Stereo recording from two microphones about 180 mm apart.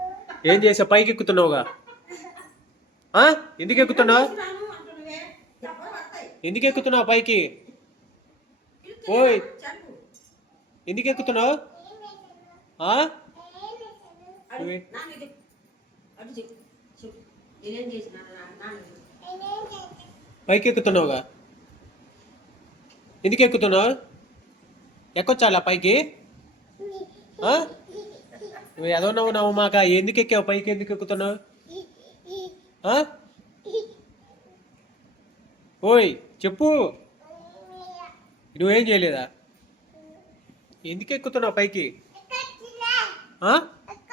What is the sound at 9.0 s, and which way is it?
Speech, 40° left (ahead or behind).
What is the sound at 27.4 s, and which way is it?
Speech, 30° left (ahead or behind).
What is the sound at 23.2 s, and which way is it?
Speech, 35° left (ahead or behind).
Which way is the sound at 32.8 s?
35° left (ahead or behind).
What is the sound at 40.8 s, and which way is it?
Speech, 30° left (ahead or behind).